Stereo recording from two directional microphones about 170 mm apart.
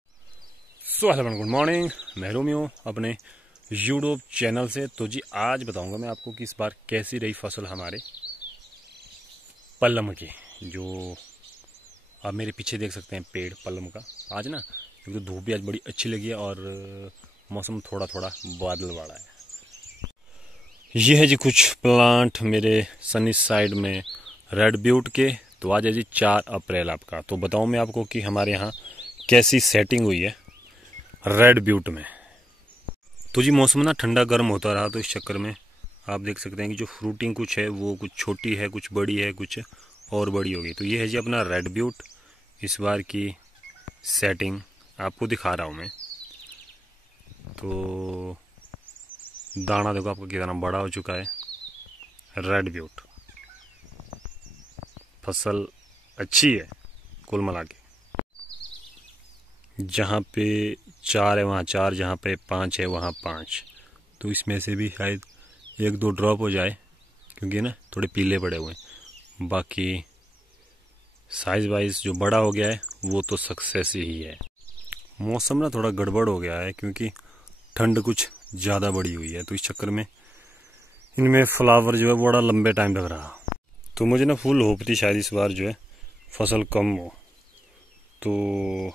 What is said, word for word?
So hello good morning, मैं Romeo अपने YouTube channel से। तो जी आज बताऊंगा मैं आपको कि इस बार कैसी रही फसल हमारे पल्लम की। जो आप मेरे पीछे देख सकते हैं पेड़ पल्लम का। आज ना क्योंकि तो धूप भी आज बड़ी अच्छी लगी है और मौसम थोड़ा थोड़ा बादल वाला है। ये है जी कुछ प्लांट मेरे सनी साइड में रेड ब्यूट के। तो आज है जी चार अप्रैल आपका। तो बताऊं मैं आपको कि हमारे यहाँ कैसी सेटिंग हुई है रेड ब्यूट में। तो जी मौसम ना ठंडा गर्म होता रहा, तो इस चक्कर में आप देख सकते हैं कि जो फ्रूटिंग कुछ है वो कुछ छोटी है, कुछ बड़ी है, कुछ और बड़ी होगी। तो ये है जी अपना रेड ब्यूट। इस बार की सेटिंग आपको दिखा रहा हूँ मैं। तो दाना देखो आपका कितना बड़ा हो चुका है। रेड ब्यूट फसल अच्छी है कुल मिला के। जहाँ पे चार है वहाँ चार, जहाँ पे पाँच है वहाँ पाँच। तो इसमें से भी शायद एक दो ड्रॉप हो जाए क्योंकि ना थोड़े पीले पड़े हुए हैं। बाकी साइज वाइज जो बड़ा हो गया है वो तो सक्सेस ही है। मौसम ना थोड़ा गड़बड़ हो गया है क्योंकि ठंड कुछ ज़्यादा बड़ी हुई है। तो इस चक्कर में इनमें फ्लावर जो है बड़ा लंबे टाइम लग रहा। तो मुझे ना फुल होप थी शायद इस बार जो है फसल कम हो। तो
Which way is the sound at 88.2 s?
5° right (ahead or behind).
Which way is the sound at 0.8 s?
10° right (ahead or behind).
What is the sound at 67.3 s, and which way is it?
Speech, 10° right (ahead or behind).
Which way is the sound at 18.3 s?
15° left (ahead or behind).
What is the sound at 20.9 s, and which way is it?
Speech, 5° right (ahead or behind).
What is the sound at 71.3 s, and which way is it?
Speech, 5° right (ahead or behind).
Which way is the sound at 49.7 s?
5° right (ahead or behind).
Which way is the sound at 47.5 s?
5° right (ahead or behind).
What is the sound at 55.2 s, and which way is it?
Speech, centre (ahead or behind).